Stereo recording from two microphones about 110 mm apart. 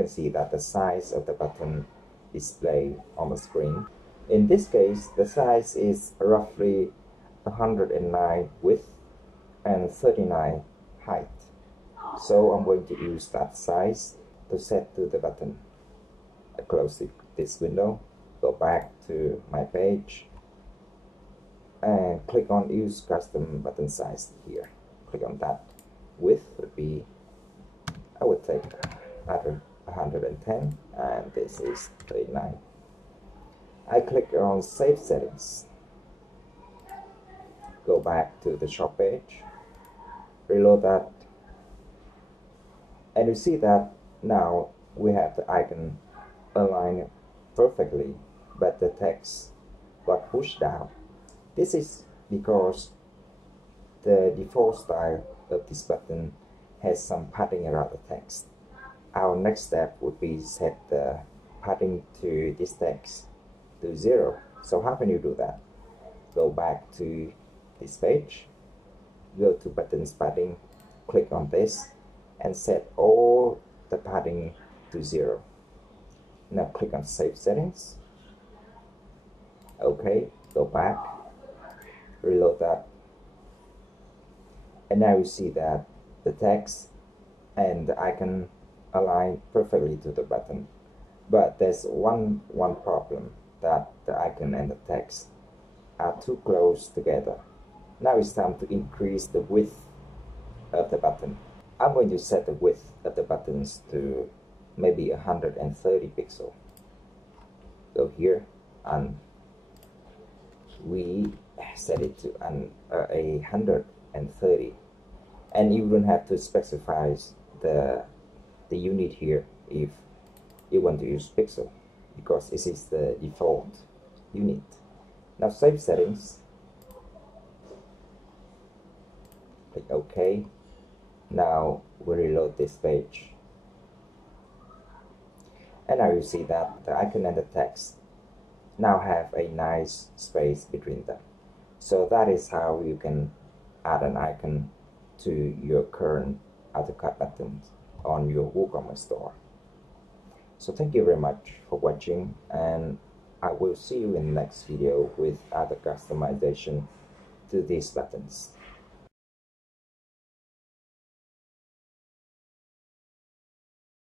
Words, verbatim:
can see that the size of the button display on the screen. In this case, the size is roughly one hundred nine width and thirty-nine height. So I'm going to use that size to set to the button. I close this window, go back to my page, and click on use custom button size here. Click on that. Width would be, I would take one hundred ten, and this is thirty-nine. I click on save settings, go back to the shop page, reload that, and you see that now we have the icon aligned perfectly, but the text got pushed down. This is because the default style of this button has some padding around the text. Our next step would be set the padding to this text to zero. So how can you do that? Go back to this page, go to buttons padding, click on this, and set all the padding to zero. Now click on save settings. Okay, go back, reload that, and now you see that the text and the icon align perfectly to the button. But there's one one problem, that the icon and the text are too close together. Now it's time to increase the width of the button. I'm going to set the width of the buttons to maybe one hundred thirty pixels. Go here and we set it to an, uh, a one hundred thirty, and you don't have to specify the the unit here if you want to use pixel, because this is the default unit. Now save settings, click OK. Now we reload this page, and now you see that the icon and the text now have a nice space between them. So that is how you can add an icon to your current AutoCAD buttons on your WooCommerce store. So thank you very much for watching, and I will see you in the next video with other customization to these buttons.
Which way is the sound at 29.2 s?
20° left (ahead or behind).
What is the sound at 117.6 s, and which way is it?
Speech, 10° left (ahead or behind).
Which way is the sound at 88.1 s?
15° left (ahead or behind).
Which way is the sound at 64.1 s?
20° left (ahead or behind).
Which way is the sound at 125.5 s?
15° left (ahead or behind).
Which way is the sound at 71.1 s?
15° left (ahead or behind).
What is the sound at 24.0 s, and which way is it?
Speech, 25° left (ahead or behind).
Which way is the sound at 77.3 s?
10° left (ahead or behind).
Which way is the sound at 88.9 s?
25° left (ahead or behind).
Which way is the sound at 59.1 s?
20° left (ahead or behind).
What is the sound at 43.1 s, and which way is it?
Speech, 10° left (ahead or behind).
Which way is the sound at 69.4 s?
15° left (ahead or behind).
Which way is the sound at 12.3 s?
10° left (ahead or behind).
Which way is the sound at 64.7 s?
10° left (ahead or behind).